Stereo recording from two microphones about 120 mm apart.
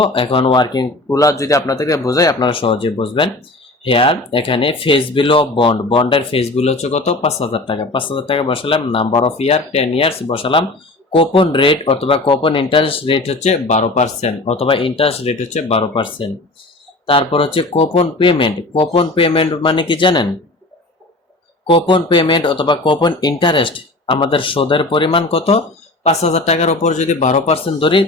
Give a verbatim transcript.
এখন ওয়ার্কিংগুলো যদি আপনাদেরকে বোঝাই আপনারা সহজে বুঝবেন। হেয়ার এখানে ফেস ভ্যালু অফ বন্ড, বন্ডের ফেস ভ্যালু হচ্ছে কত পাঁচ হাজার টাকা, পাঁচ হাজার টাকা বসালাম। Number of year ten years বসালাম। কুপন রেট অথবা কুপন ইন্টারেস্ট রেট হচ্ছে বারো পার্সেন্ট অথবা ইন্টারেস্ট রেট হচ্ছে বারো পার্সেন্ট। তারপর হচ্ছে কুপন পেমেন্ট, কুপন পেমেন্ট মানে কি জানেন? কুপন পেমেন্ট অথবা কুপন ইন্টারেস্ট আমাদের সুদের পরিমাণ কত? পাঁচ হাজার টাকার উপর যদি বারো পার্সেন্ট ধরি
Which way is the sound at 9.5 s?
55° left (ahead or behind).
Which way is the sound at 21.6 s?
45° left (ahead or behind).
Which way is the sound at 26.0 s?
65° left (ahead or behind).